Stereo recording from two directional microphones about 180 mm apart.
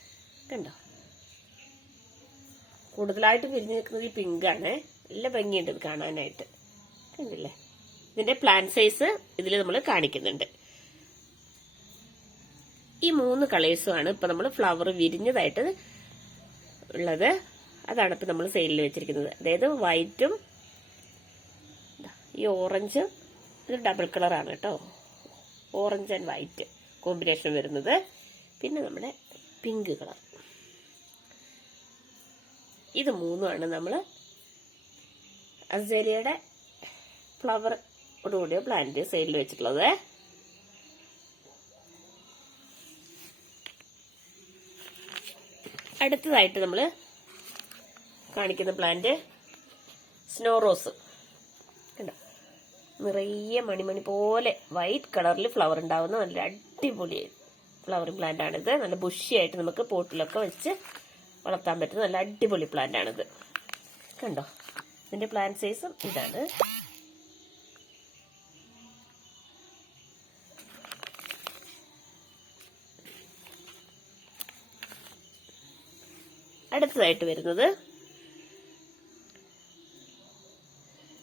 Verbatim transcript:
കണ്ടോ, കൂടുതലായിട്ട് വിരിഞ്ഞു നിൽക്കുന്നത് ഈ പിങ്കാണ്. നല്ല ഭംഗിയുണ്ട് കാണാനായിട്ട്, കണ്ടില്ലേ? ഇതിന്റെ പ്ലാന്റ് സൈസ് ഇതിൽ നമ്മൾ കാണിക്കുന്നുണ്ട്. ഈ മൂന്ന് കളേഴ്സുമാണ് ഇപ്പൊ നമ്മൾ ഫ്ലവർ വിരിഞ്ഞതായിട്ട് ഉള്ളത്. അതാണ് ഇപ്പൊ നമ്മൾ സെയിലിൽ വെച്ചിരിക്കുന്നത്. അതായത് വൈറ്റും ഈ ഓറഞ്ചും, ഇത് ഡബിൾ കളറാണ് കേട്ടോ, ഓറഞ്ച് ആൻഡ് വൈറ്റ് കോമ്പിനേഷൻ വരുന്നത്. പിന്നെ നമ്മുടെ പിങ്ക് കളർ, ഇത് മൂന്നുമാണ് നമ്മൾ അസേലിയയുടെ ഫ്ലവറോടുകൂടിയ പ്ലാന്റ് സെയിലിൽ വെച്ചിട്ടുള്ളത്. അടുത്തതായിട്ട് നമ്മൾ കാണിക്കുന്ന പ്ലാന്റ് സ്നോ റോസ്. കണ്ടോ, നിറയെ മണിമണി പോലെ വൈറ്റ് കളറിൽ ഫ്ലവർ ഉണ്ടാവുന്ന നല്ല അടിപൊളി ഫ്ലവറിംഗ് പ്ലാന്റ് ആണിത്. നല്ല ബുഷിയായിട്ട് നമുക്ക് പോട്ടിലൊക്കെ വെച്ച് വളർത്താൻ പറ്റുന്ന നല്ല അടിപൊളി പ്ലാന്റ് ആണിത്. കണ്ടോ, ഇതിന്റെ പ്ലാന്റ് സൈസും ഇതാണ്. അടുത്തതായിട്ട് വരുന്നത്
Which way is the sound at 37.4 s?
15° right (ahead or behind).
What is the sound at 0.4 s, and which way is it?
Speech, 10° right (ahead or behind).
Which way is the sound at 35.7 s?
20° right (ahead or behind).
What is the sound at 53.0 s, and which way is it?
Speech, centre (ahead or behind).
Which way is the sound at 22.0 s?
10° right (ahead or behind).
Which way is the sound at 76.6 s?
5° right (ahead or behind).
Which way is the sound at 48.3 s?
15° right (ahead or behind).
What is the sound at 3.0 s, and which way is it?
A woman's voice, 15° right (ahead or behind).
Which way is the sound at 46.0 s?
10° right (ahead or behind).